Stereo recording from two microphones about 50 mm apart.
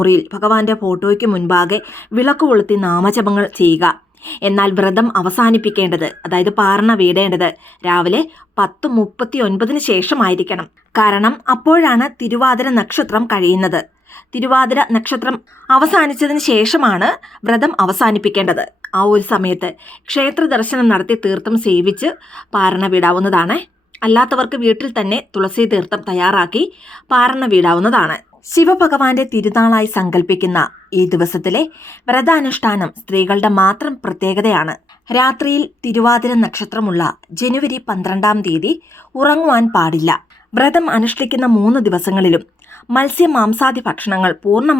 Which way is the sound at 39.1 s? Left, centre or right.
Left.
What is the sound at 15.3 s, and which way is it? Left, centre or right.
A woman's voice, centre.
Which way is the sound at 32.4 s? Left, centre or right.
Left.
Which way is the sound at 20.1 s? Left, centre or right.
Centre.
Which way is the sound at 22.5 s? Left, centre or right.
Left.